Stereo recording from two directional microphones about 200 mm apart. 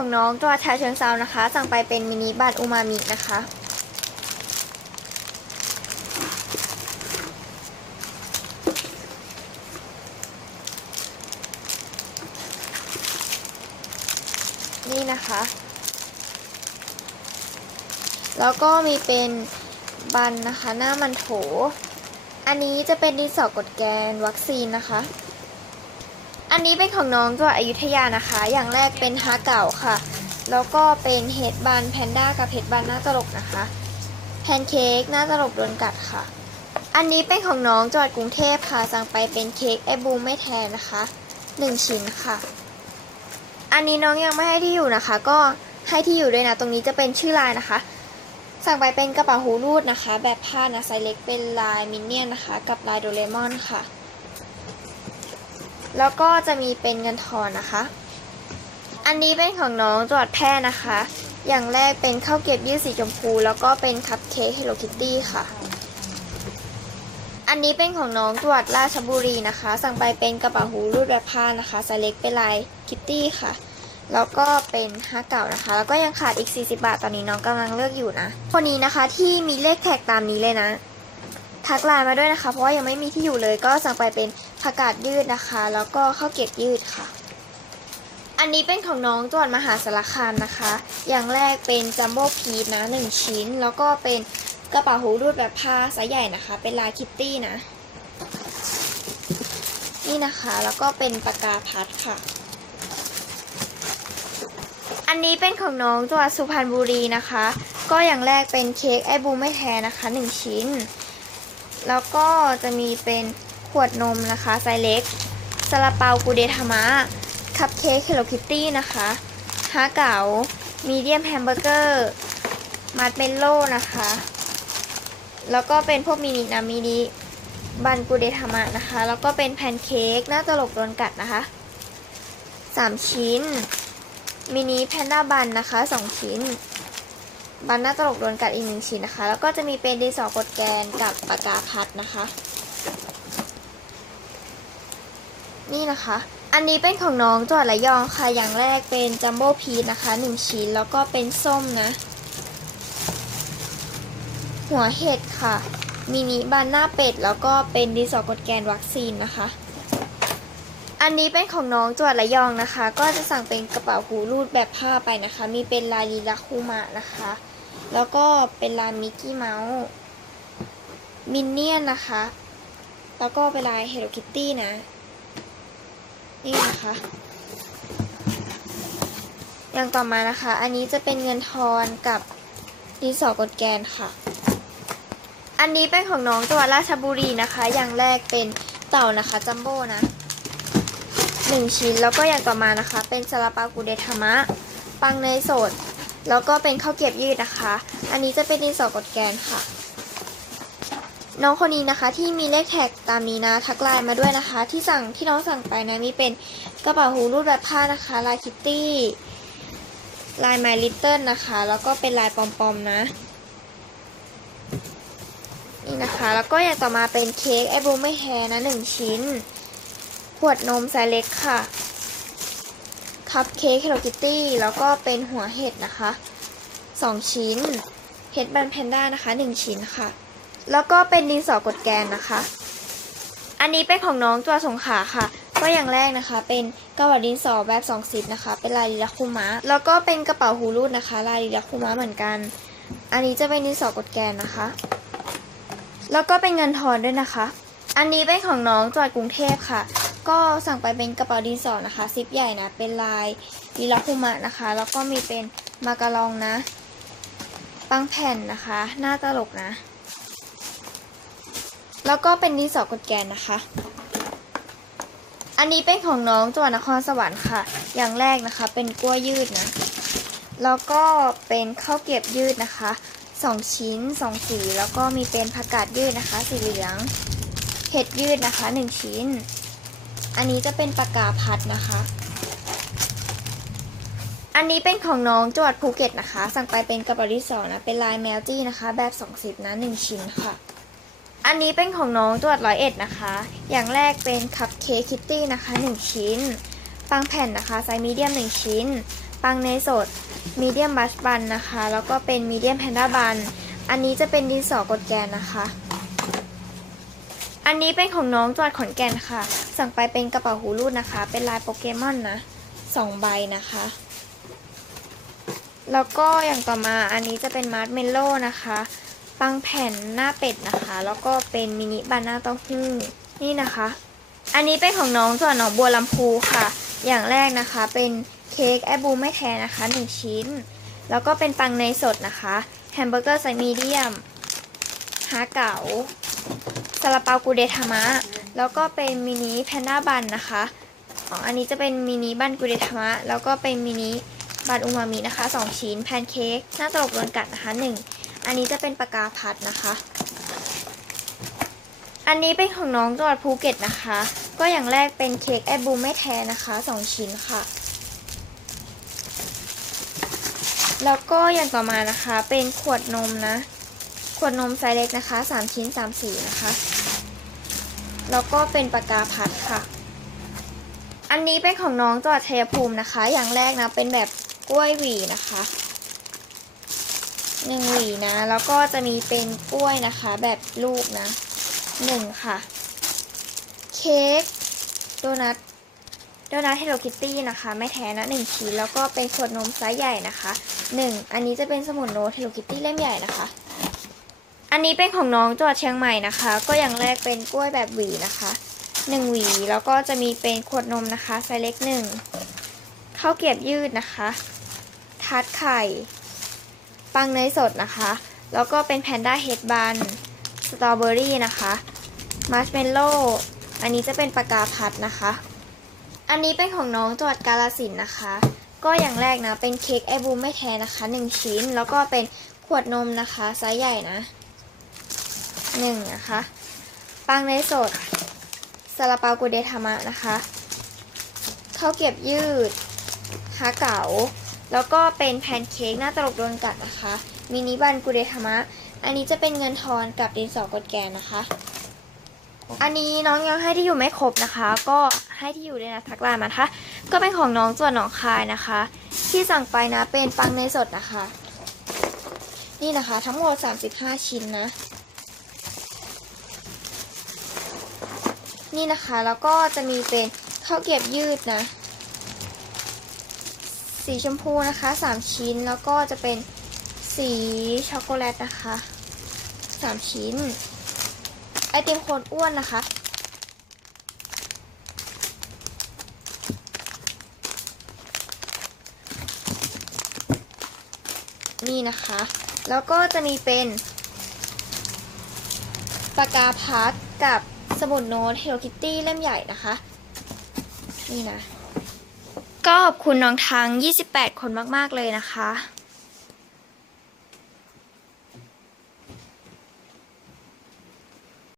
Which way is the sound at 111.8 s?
5° right (ahead or behind).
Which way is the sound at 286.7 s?
20° right (ahead or behind).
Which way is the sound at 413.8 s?
10° right (ahead or behind).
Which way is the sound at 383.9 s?
20° right (ahead or behind).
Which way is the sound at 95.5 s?
30° right (ahead or behind).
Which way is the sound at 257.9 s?
15° right (ahead or behind).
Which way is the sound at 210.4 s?
35° right (ahead or behind).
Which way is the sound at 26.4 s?
20° right (ahead or behind).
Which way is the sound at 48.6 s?
15° right (ahead or behind).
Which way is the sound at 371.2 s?
15° right (ahead or behind).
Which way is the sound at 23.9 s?
20° right (ahead or behind).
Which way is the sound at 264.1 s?
10° right (ahead or behind).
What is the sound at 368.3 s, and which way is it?
Speech, 15° right (ahead or behind).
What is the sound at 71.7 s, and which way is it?
A woman's voice, 25° right (ahead or behind).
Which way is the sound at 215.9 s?
20° right (ahead or behind).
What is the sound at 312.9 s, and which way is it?
A woman's voice, 30° right (ahead or behind).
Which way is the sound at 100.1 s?
20° right (ahead or behind).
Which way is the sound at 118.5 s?
Centre (ahead or behind).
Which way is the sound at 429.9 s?
15° right (ahead or behind).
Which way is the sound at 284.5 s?
10° right (ahead or behind).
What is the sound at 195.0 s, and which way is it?
Speech, 20° right (ahead or behind).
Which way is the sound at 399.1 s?
Centre (ahead or behind).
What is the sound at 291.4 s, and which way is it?
A woman's voice, 10° right (ahead or behind).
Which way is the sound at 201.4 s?
15° right (ahead or behind).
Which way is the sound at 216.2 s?
Centre (ahead or behind).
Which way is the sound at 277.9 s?
15° right (ahead or behind).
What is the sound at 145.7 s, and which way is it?
Speech, 20° right (ahead or behind).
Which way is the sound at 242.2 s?
10° right (ahead or behind).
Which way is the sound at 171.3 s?
25° right (ahead or behind).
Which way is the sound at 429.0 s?
15° right (ahead or behind).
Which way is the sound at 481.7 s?
25° right (ahead or behind).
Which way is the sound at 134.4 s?
10° right (ahead or behind).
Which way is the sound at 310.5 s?
15° right (ahead or behind).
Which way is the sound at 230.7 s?
15° right (ahead or behind).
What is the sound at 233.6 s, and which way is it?
Speech, 10° right (ahead or behind).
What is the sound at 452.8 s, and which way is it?
A woman's voice, 20° right (ahead or behind).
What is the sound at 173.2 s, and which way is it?
A woman's voice, 30° right (ahead or behind).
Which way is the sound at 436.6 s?
25° right (ahead or behind).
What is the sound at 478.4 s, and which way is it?
Crumpling, 10° right (ahead or behind).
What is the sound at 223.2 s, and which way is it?
A woman's voice, 20° right (ahead or behind).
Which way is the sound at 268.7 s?
25° right (ahead or behind).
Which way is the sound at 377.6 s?
25° right (ahead or behind).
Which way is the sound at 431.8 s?
20° right (ahead or behind).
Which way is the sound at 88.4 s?
20° right (ahead or behind).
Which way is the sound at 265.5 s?
20° right (ahead or behind).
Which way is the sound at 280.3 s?
20° right (ahead or behind).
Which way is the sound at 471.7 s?
20° right (ahead or behind).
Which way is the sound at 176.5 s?
30° right (ahead or behind).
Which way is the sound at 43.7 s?
10° right (ahead or behind).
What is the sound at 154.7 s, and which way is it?
Speech, 20° right (ahead or behind).